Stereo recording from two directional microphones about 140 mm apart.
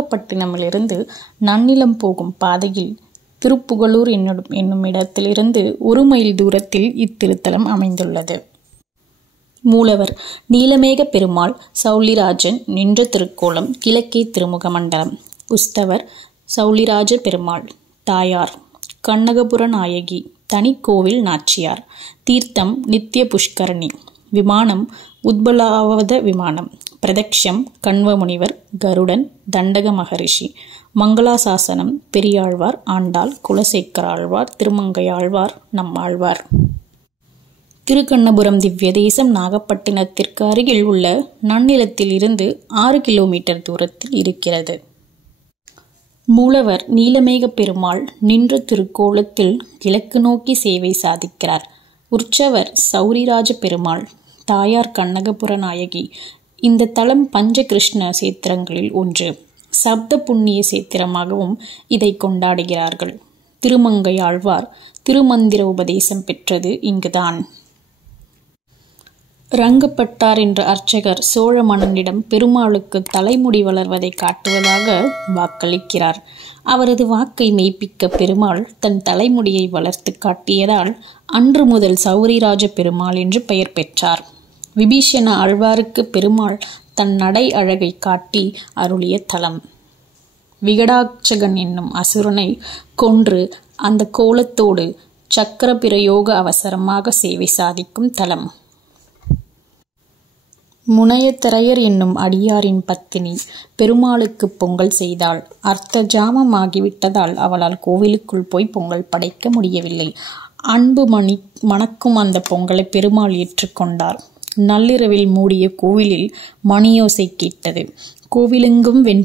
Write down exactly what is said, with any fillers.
பட்டினமிலிருந்து நன்னிலம் போகும் பாதையில் திருப்புகலூர் என்னும் என்னும் இடத்திலிருந்து ஒரு மைல் தூரத்தில் இத்திருத்தலம் அமைந்துள்ளது. மூலவர் நீலமேக பெருமாள் சௌலிராஜன் நின்ற திருக்கோலம் கிழக்கே திருமுக மண்டலம். உஸ்தவர் சௌலிராஜ பெருமாள். தாயார் கண்ணகபுர நாயகி. தனிக்கோவில் நாச்சியார். தீர்த்தம் நித்திய புஷ்கரணி. விமானம் உத்பலாவத விமானம். பிரதக்ஷம் கண்வமுனிவர் கருடன் தண்டக மகரிஷி. மங்களாசாசனம் பெரியாழ்வார் ஆண்டாள் குலசேகராழ்வார் திருமங்கையாழ்வார் நம்மாழ்வார். திருக்கண்ணபுரம் திவ்ய தேசம் நாகப்பட்டினத்திற்கு அருகில் உள்ள நன்னிலத்தில் இருந்து ஆறு கிலோமீட்டர் தூரத்தில் இருக்கிறது. மூலவர் நீலமேக பெருமாள் நின்ற திருக்கோலத்தில் கிழக்கு நோக்கி சேவை சாதிக்கிறார். உற்சவர் சௌரிராஜ பெருமாள். தாயார் கண்ணகபுர நாயகி. இந்த தலம் பஞ்ச கிருஷ்ண சேத்திரங்களில் ஒன்று. சப்த புண்ணிய சேத்திரமாகவும் இதை கொண்டாடுகிறார்கள். திருமங்கையாழ்வார் திருமந்திர உபதேசம் பெற்றது இங்குதான். ரங்கப்பட்டார் என்ற அர்ச்சகர் சோழ மன்னனிடம் பெருமாளுக்கு தலைமுடி வளர்வதை காட்டுவதாக வாக்களிக்கிறார். அவரது வாக்கை மெய்ப்பிக்க பெருமாள் தன் தலைமுடியை வளர்த்து காட்டியதால் அன்று முதல் சௌரிராஜ பெருமாள் என்று பெயர் பெற்றார். விபீஷண ஆழ்வாருக்கு பெருமாள் தன் நடை அழகை காட்டி அருளிய தலம். விகடாட்சகன் என்னும் அசுரனை கொன்று அந்த கோலத்தோடு சக்கர பிரயோக அவசரமாக சேவை சாதிக்கும் தலம். முனையத்தரையர் என்னும் அடியாரின் பத்தினி பெருமாளுக்கு பொங்கல் செய்தாள். அர்த்த ஜாமமாகிவிட்டதால் அவளால் கோவிலுக்குள் போய் பொங்கல் படைக்க முடியவில்லை. அன்பு மணி மணக்கும் அந்த பொங்கலை பெருமாள் ஏற்றுக்கொண்டார். நள்ளிரவில் மூடிய கோவிலில் மணியோசை கேட்டது. கோவிலெங்கும் வெண்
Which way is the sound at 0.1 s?
25° right (ahead or behind).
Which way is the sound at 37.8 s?
50° right (ahead or behind).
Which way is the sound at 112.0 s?
25° right (ahead or behind).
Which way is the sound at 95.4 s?
40° right (ahead or behind).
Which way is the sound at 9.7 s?
40° right (ahead or behind).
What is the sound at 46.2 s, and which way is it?
Speech, 35° right (ahead or behind).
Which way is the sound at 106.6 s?
40° right (ahead or behind).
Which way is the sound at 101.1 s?
30° right (ahead or behind).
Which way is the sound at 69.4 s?
45° right (ahead or behind).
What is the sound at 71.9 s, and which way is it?
A woman's voice, 45° right (ahead or behind).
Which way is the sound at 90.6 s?
30° right (ahead or behind).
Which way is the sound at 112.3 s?
45° right (ahead or behind).